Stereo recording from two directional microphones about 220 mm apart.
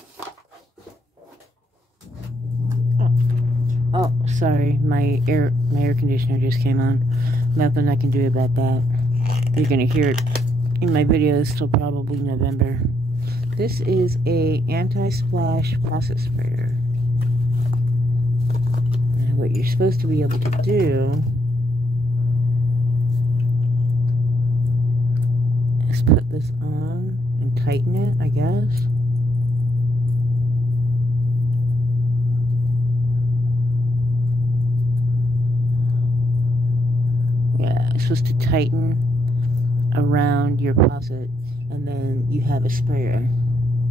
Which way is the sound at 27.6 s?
50° right (ahead or behind).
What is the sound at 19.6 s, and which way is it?
Speech, 45° right (ahead or behind).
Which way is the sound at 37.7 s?
45° right (ahead or behind).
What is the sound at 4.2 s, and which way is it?
Speech, 35° right (ahead or behind).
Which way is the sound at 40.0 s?
45° right (ahead or behind).